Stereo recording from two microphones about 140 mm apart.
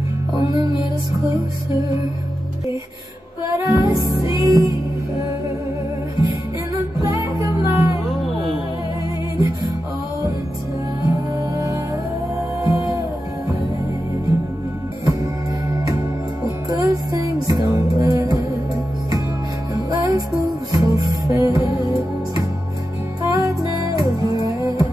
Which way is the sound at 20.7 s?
25° right (ahead or behind).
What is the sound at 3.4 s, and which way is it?
Music, 25° right (ahead or behind).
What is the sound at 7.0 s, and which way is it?
Music, 25° right (ahead or behind).